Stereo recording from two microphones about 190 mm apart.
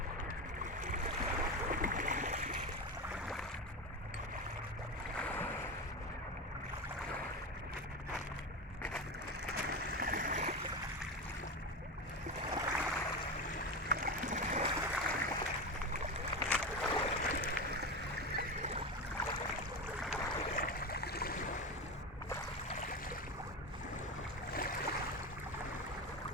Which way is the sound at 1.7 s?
45° right (ahead or behind).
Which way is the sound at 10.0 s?
45° right (ahead or behind).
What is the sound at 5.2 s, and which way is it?
Boat, 5° left (ahead or behind).